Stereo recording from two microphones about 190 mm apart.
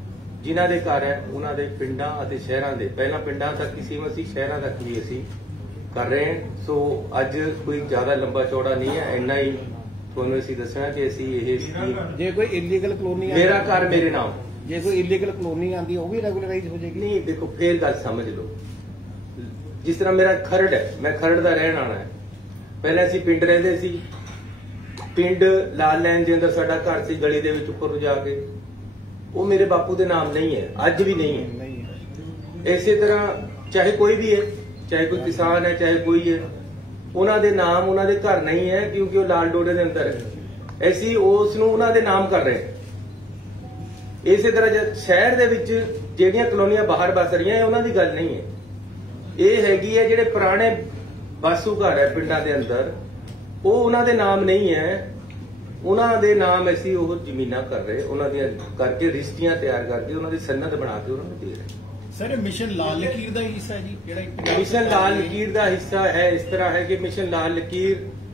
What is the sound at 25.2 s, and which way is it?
Speech, 20° right (ahead or behind).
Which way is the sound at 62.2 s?
40° left (ahead or behind).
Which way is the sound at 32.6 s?
20° right (ahead or behind).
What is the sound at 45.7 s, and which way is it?
A man's voice, 20° right (ahead or behind).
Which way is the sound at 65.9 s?
15° right (ahead or behind).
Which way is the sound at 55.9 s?
20° right (ahead or behind).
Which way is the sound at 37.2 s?
20° right (ahead or behind).